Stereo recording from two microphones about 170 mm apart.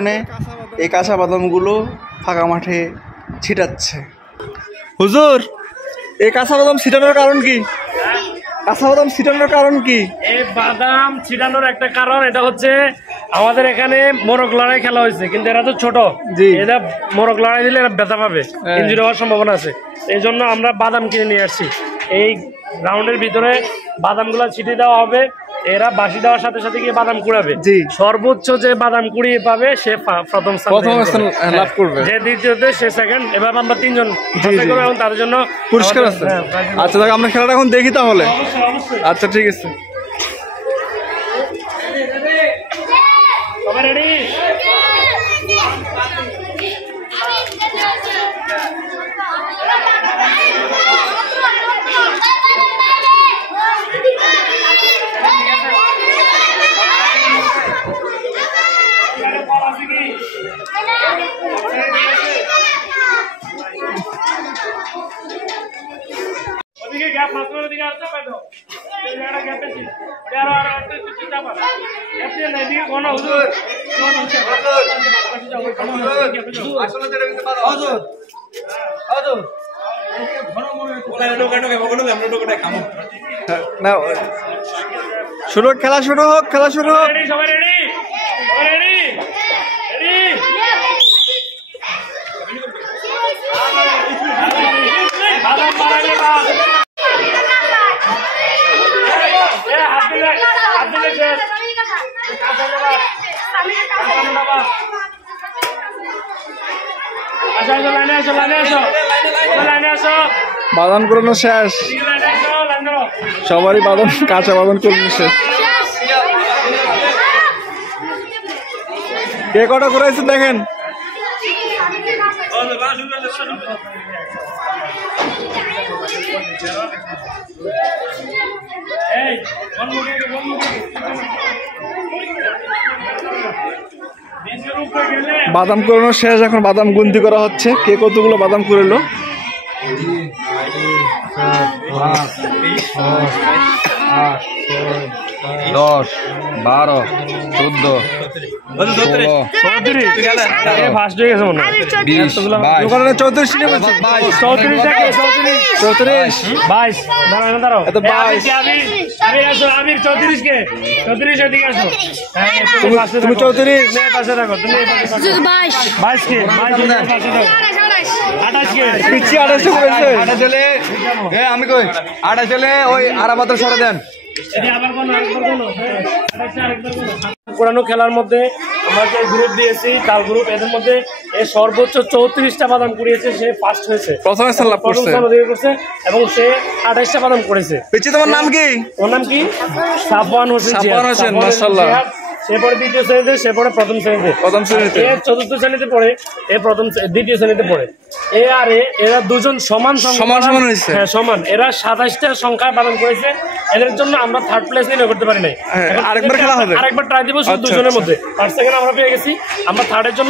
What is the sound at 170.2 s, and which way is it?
A man's voice, 50° left (ahead or behind).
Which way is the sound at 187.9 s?
15° left (ahead or behind).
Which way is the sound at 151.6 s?
15° left (ahead or behind).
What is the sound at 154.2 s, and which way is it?
Speech, 10° right (ahead or behind).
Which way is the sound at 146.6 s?
55° left (ahead or behind).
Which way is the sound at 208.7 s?
30° right (ahead or behind).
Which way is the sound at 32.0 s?
15° left (ahead or behind).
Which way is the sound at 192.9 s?
15° right (ahead or behind).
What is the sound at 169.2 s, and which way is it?
Speech, 10° left (ahead or behind).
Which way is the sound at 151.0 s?
Centre (ahead or behind).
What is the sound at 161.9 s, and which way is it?
A child's voice, 5° right (ahead or behind).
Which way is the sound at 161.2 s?
60° right (ahead or behind).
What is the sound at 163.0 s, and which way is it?
A man's voice, 20° right (ahead or behind).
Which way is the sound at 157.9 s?
5° left (ahead or behind).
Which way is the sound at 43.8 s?
20° left (ahead or behind).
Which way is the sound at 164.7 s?
55° left (ahead or behind).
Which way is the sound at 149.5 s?
Centre (ahead or behind).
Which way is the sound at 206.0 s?
15° left (ahead or behind).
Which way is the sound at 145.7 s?
25° left (ahead or behind).